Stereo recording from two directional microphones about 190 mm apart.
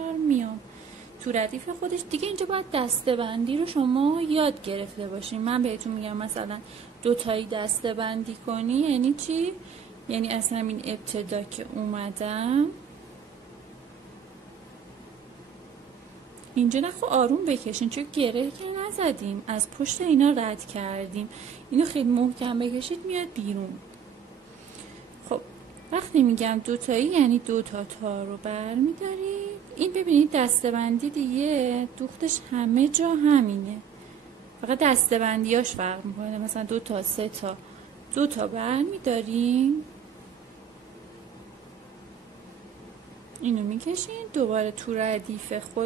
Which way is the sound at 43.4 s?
40° right (ahead or behind).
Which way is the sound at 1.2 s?
35° right (ahead or behind).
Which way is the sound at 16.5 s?
40° right (ahead or behind).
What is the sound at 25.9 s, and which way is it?
A woman's voice, 35° right (ahead or behind).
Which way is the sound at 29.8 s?
40° right (ahead or behind).